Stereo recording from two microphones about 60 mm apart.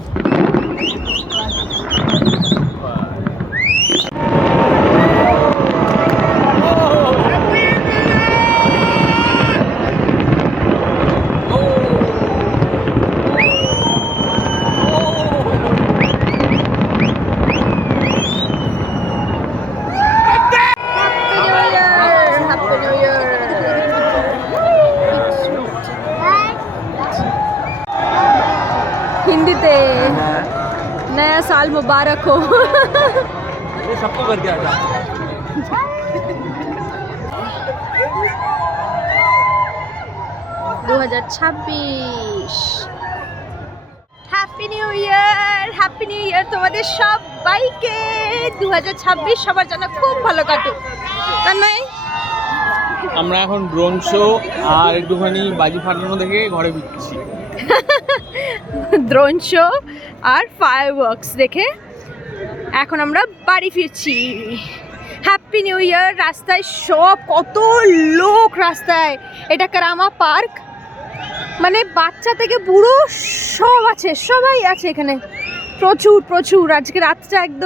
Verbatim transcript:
हिंदीते नया साल मुबारक हो। ये सबको कर दिया था। दो हज़ार छब्बीस happy new year, happy new year তোমাদের সবাইকে। দু হাজার ছাব্বিশ সবার জন্য খুব ভালো কাটুক। তাই আমরা এখন ড্রোন শো আর একটুখানি বাজি ফাটানো দেখে ঘরে ফিরছি। ড্রোন শো আর ফায়ারওয়ার্কস দেখে এখন আমরা বাড়ি ফিরছি। Happy new year. রাস্তায় সব কত লোক রাস্তায়। এটা কারামা পার্ক, মানে বাচ্চা থেকে বুড়ো সব আছে, সবাই আছে এখানে। প্রচুর প্রচুর। আজকে রাতটা একদম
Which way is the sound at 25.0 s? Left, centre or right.
Left.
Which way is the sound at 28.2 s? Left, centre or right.
Left.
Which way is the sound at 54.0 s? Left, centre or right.
Right.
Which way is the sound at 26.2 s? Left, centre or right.
Right.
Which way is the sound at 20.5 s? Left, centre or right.
Centre.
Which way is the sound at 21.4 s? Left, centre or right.
Right.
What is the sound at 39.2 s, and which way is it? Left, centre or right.
Crowd, left.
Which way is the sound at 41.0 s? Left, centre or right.
Right.